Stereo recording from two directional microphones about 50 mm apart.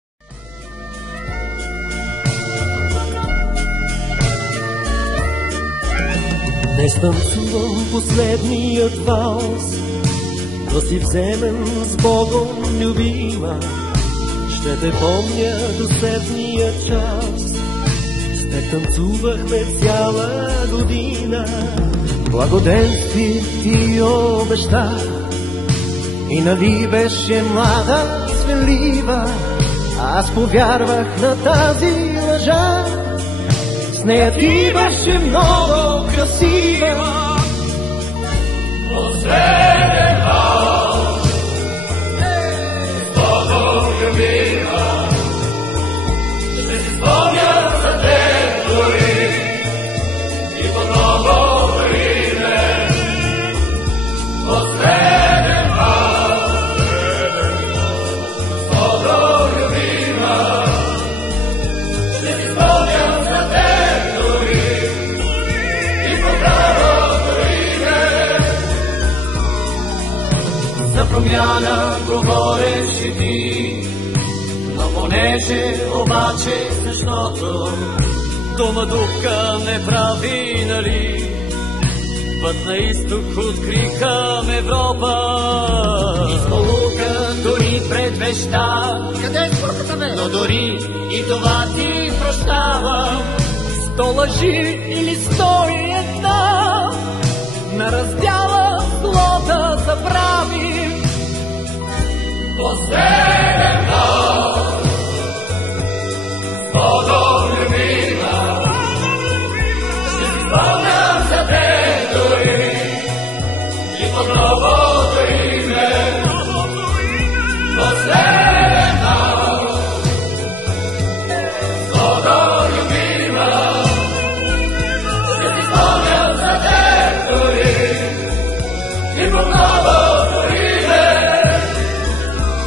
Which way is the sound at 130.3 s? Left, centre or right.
Right.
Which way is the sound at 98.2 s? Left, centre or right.
Centre.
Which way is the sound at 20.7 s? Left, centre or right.
Right.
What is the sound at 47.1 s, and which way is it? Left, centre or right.
Music, centre.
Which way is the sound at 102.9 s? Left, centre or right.
Right.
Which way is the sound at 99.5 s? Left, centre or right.
Right.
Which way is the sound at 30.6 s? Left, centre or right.
Right.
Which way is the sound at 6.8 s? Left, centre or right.
Right.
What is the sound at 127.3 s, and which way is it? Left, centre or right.
Music, right.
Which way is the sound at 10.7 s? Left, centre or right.
Centre.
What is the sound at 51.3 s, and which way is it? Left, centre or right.
Music, right.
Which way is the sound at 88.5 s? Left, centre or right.
Right.